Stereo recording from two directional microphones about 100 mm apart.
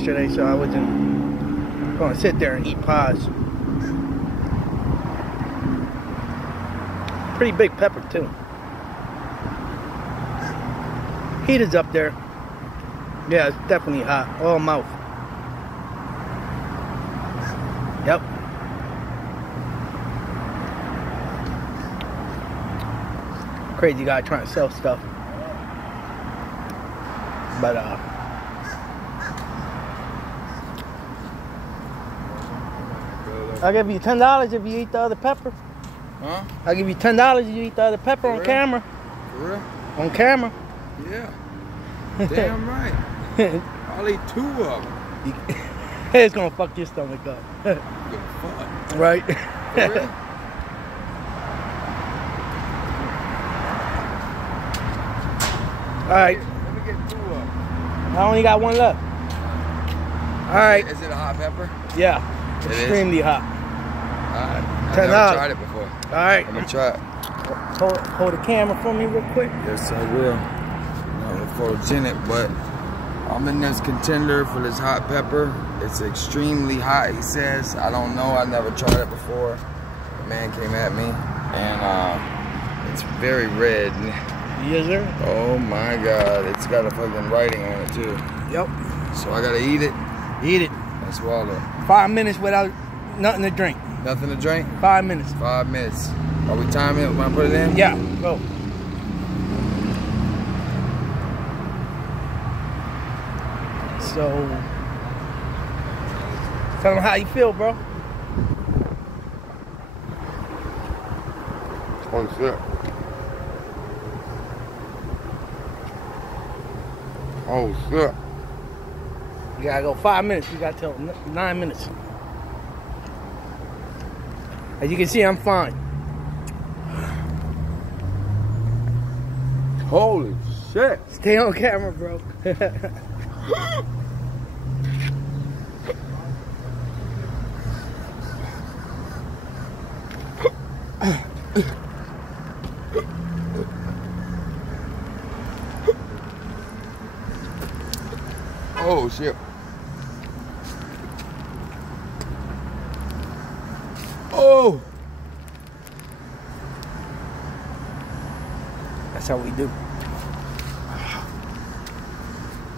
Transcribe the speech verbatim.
Today, so I wasn't going to sit there and eat pies. Pretty big pepper too. Heat is up there. Yeah, it's definitely hot. All mouth. Yep. Crazy guy trying to sell stuff. But uh I'll give you ten dollars if you eat the other pepper. Huh? I'll give you ten dollars if you eat the other pepper on camera. For real? On camera. Yeah. Damn right. I'll eat two of them. It's gonna fuck your stomach up. Good fuck. Right? For real? Alright. Let me get two of them. I only got one left. Alright. Is it a hot pepper? Yeah. It extremely is? Hot. Alright. I've never tried it before. Alright. I'm gonna try it. Hold, hold the camera for me real quick. Yes, I will. I'm photogenic, but I'm the next contender for this hot pepper. It's extremely hot, he says. I don't know. I've never tried it before. The man came at me, and uh, it's very red. Yes, sir. Oh my God! It's got a fucking writing on it too. Yep. So I gotta eat it. Eat it. And swallow it. Five minutes without nothing to drink. Nothing to drink? Five minutes. Five minutes. Are we timing it when I put it in? Yeah. Go. So, tell them how you feel, bro. Oh shit. Oh shit. You gotta go five minutes. You gotta tell them nine minutes. As you can see, I'm fine. Holy shit. Stay on camera, bro. Oh shit. Oh. That's how we do.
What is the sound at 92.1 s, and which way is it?
Speech, 5° left (ahead or behind).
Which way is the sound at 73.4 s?
20° left (ahead or behind).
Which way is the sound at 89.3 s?
10° left (ahead or behind).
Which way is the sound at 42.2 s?
5° left (ahead or behind).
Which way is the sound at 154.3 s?
25° right (ahead or behind).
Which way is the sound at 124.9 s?
5° left (ahead or behind).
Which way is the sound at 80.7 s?
30° left (ahead or behind).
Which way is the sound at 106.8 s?
5° left (ahead or behind).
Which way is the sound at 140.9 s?
45° right (ahead or behind).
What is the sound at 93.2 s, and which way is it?
Speech, 5° left (ahead or behind).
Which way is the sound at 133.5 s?
10° right (ahead or behind).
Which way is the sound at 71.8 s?
30° left (ahead or behind).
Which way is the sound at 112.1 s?
5° right (ahead or behind).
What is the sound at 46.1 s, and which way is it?
Speech, centre (ahead or behind).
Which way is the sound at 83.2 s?
5° left (ahead or behind).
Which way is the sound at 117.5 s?
5° right (ahead or behind).